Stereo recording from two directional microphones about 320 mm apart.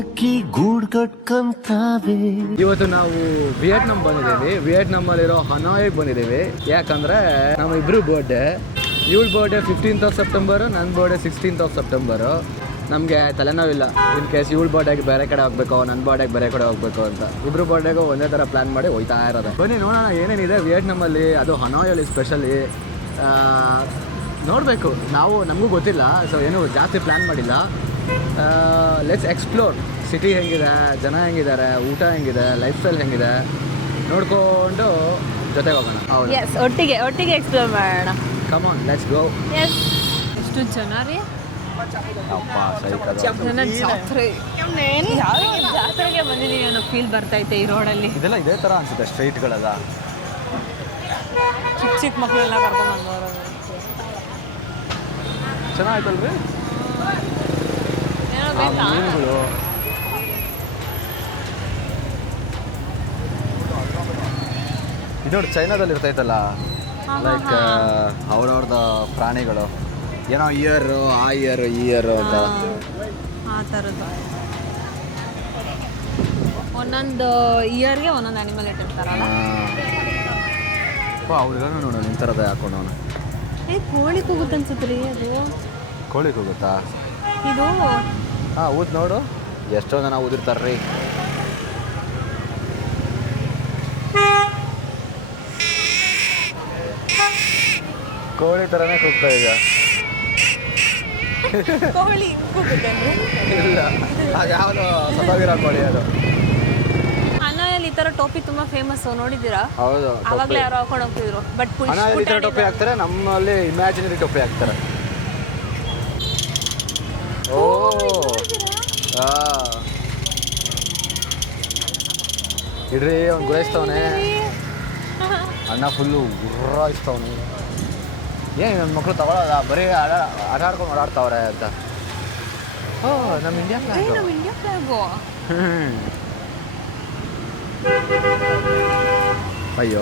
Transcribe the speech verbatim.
ಇವತ್ತು ನಾವು ವಿಯೆಟ್ನಾಂ ಬಂದಿದ್ದೇವೆ. ವಿಯೆಟ್ನಾಂ ಅಲ್ಲಿರೋ ಹನಾಯ್ ಬಂದಿದ್ದೇವೆ. ಯಾಕಂದ್ರೆ ನಮ್ಮ ಇಬ್ರು ಬರ್ಡೇ, ಇವಳ ಬರ್ಡೇ ಫಿಫ್ಟೀನ್ತ್ ಆಫ್ ಸೆಪ್ಟೆಂಬರ್, ನನ್ನ ಬರ್ಡೇ ಸಿಕ್ಸ್ಟೀನ್ತ್ ಆಫ್ ಸೆಪ್ಟೆಂಬರ್. ನಮಗೆ ತಲೆನೋವಿಲ್ಲ ಇನ್ ಕೇಸ್ ಇವಳ ಬರ್ಡೇಗೆ ಬೇರೆ ಕಡೆ ಹೋಗ್ಬೇಕು, ನನ್ನ ಬರ್ಡೇಗೆ ಬೇರೆ ಕಡೆ ಹೋಗ್ಬೇಕು ಅಂತ. ಇಬ್ರು ಬರ್ಡೇಗೂ ಒಂದೇ ಥರ ಪ್ಲಾನ್ ಮಾಡಿ ಹೋಯ್ತಾ ಇರೋದು. ಬನ್ನಿ ನೋಡೋಣ ಏನೇನಿದೆ ವಿಯೆಟ್ನಾಮಲ್ಲಿ, ಅದು ಹನಾಯಲ್ಲಿ ಸ್ಪೆಷಲಿ ನೋಡಬೇಕು. ನಾವು ನಮಗೂ ಗೊತ್ತಿಲ್ಲ, ಸೊ ಏನೂ ಜಾಸ್ತಿ ಪ್ಲ್ಯಾನ್ ಮಾಡಿಲ್ಲ. Let's explore. ಸಿಟಿ ಹೆಂಗಿದೆ, ಜನ ಹೆಂಗಿದ್ದಾರೆ, ಊಟ ಹೆಂಗಿದೆ, ಲೈಫ್ ಸ್ಟೈಲ್ ಹೆಂಗಿದೆ ನೋಡ್ಕೊಂಡು ಜೊತೆಗೆ ಹೋಗೋಣ. ಹೌದು, ಎಸ್, ಒಟ್ಟಿಗೆ ಒಟ್ಟಿಗೆ ಎಕ್ಸ್ಪ್ಲೋರ್ ಮಾಡೋಣ. Come on, let's go. S, ಎಷ್ಟು ಜನ ರೀ ಅಪ್ಪ, ಜನ ಜಾತ್ರೆ ಜಾತ್ರೆಗೆ ಬಂದಿದ್ದೀವಿ ಅನ್ನೋ ಫೀಲ್ ಬರ್ತೈತೆ ಈ ರೋಡಲ್ಲಿ. ಇದೆಲ್ಲ ಇದೇ ಥರ ಅನ್ಸುತ್ತೆ ಸ್ಟ್ರೈಟ್ಗಳೆಲ್ಲ. ಚಿಕ್ಕ ಚಿಕ್ಕ ಮಕ್ಕಳೆಲ್ಲ ಕರ್ಕೊಂಡು ಬಂದವರು. ಚೆನ್ನಾಯ್ತಲ್ರಿ ಮೀನುಗಳು. ಇದು ನೋಡಿ ಚೈನಾದಲ್ಲಿ ಇರ್ತೈತಲ್ಲ, ಲೈಕ್ ಅವ್ರವ್ರದ ಪ್ರಾಣಿಗಳು, ಏನೋ ಇಯರು ಆ ಇಯರು ಈ ಇಯರು ಅಂತ ಆ ಥರದ್ದು. ಒಂದೊಂದು ಇಯರ್ಗೆ ಒಂದೊಂದು ಅನಿಮಲ್ ಇಟ್ಟಿರ್ತಾರಲ್ಲ. ಅವ್ರಿಗೂ ನೋಡು ನಿಮ್ಮ ಥರದೇ ಹಾಕೊಂಡವನು. ಏ ಕೋಳಿ ಕೂಗುತ್ತೆ ಅನ್ಸುತ್ತೆ ರೀ ಅದು. ಕೋಳಿ ಕೂಗುತ್ತಾ ಇದು? ಹಾಂ, ಊದ್ ನೋಡು, ಎಷ್ಟೋ ಜನ ಊದಿರ್ತಾರ್ರಿ. ಕೋಳಿ ಥರನೇ ಕೂಗ್ತಾ ಇದೆಯಾ? ಕೋಳಿ ಇಲ್ಲ, ಅದು ಯಾವುದು ಸತ್ತೋಗಿರೋ ಕೋಳಿ ಅದು. ಹನಾಯಲ್ಲಿ ಈ ಥರ ಟೋಪಿ ತುಂಬ ಫೇಮಸ್, ನೋಡಿದ್ದೀರಾ? ಹೌದು, ಅವಾಗಲೇ ಯಾರು ಹಾಕೊಂಡು ಹೋಗ್ತಿದ್ರು. ಬಟ್ ಹನಾಯಲ್ಲಿ ಈ ಥರ ಟೋಪಿ ಹಾಕ್ತಾರೆ, ನಮ್ಮಲ್ಲಿ ಇಮ್ಯಾಜಿನರಿ ಟೋಪಿ ಹಾಕ್ತಾರೆ. ಓ ಹಾಂ, ಇಡ್ರಿ ಅವ್ನು ಗುರಾಯಿಸ್ತವನೆ. ಅಣ್ಣ ಫುಲ್ಲು ಗುರಾಯಿಸ್ತವನು. ಏನು ನನ್ನ ಮಕ್ಕಳು ತಗೊಳ್ಳೋದ, ಬರೀ ಆಟ ಆಟ ಆಡ್ಕೊಂಡು ಓಡಾಡ್ತಾವ್ರೆ ಅಂತ. ಓ, ನಮ್ಮ ಇಂಡಿಯಾ ಫ್ಲಾಗ್. ನಮ್ಮ ಇಂಡಿಯಾ ಫ್ಲಾಗು. ಅಯ್ಯೋ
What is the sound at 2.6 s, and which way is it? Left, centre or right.
Speech, left.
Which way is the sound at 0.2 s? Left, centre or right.
Centre.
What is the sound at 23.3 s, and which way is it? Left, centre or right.
Vehicle, left.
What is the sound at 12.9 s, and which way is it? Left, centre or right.
Speech, left.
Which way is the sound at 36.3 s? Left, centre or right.
Centre.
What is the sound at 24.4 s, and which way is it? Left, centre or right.
Speech, left.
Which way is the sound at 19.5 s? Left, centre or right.
Left.